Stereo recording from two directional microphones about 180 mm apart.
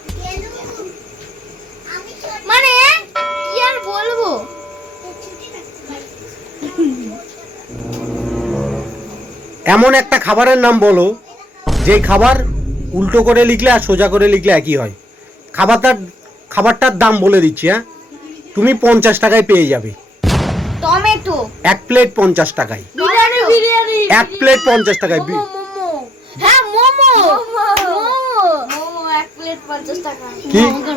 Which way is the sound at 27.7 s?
30° right (ahead or behind).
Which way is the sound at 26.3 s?
35° right (ahead or behind).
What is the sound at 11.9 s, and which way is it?
Speech, 10° right (ahead or behind).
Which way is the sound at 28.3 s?
15° right (ahead or behind).